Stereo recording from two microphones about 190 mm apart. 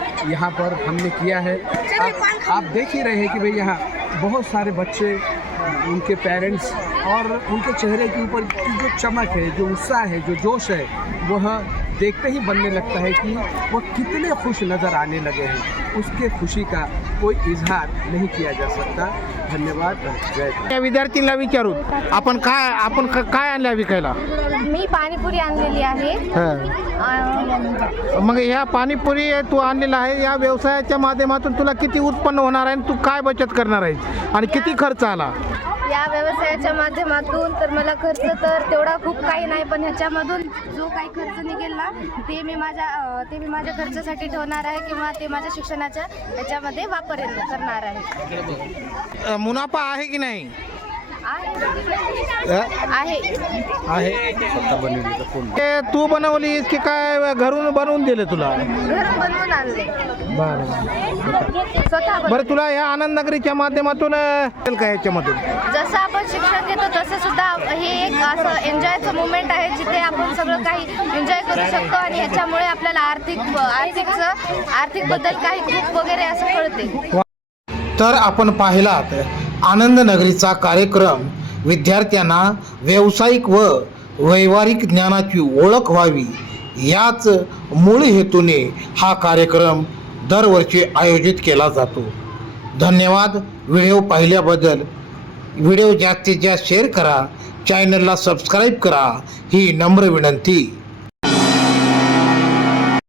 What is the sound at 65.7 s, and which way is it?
Speech, 5° right (ahead or behind).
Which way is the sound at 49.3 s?
5° left (ahead or behind).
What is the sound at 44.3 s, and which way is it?
Speech, 5° right (ahead or behind).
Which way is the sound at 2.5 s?
Centre (ahead or behind).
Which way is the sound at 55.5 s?
Centre (ahead or behind).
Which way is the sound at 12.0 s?
65° right (ahead or behind).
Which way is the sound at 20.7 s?
10° left (ahead or behind).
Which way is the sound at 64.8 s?
15° left (ahead or behind).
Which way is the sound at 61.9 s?
10° right (ahead or behind).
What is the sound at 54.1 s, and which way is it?
A man's voice, 60° right (ahead or behind).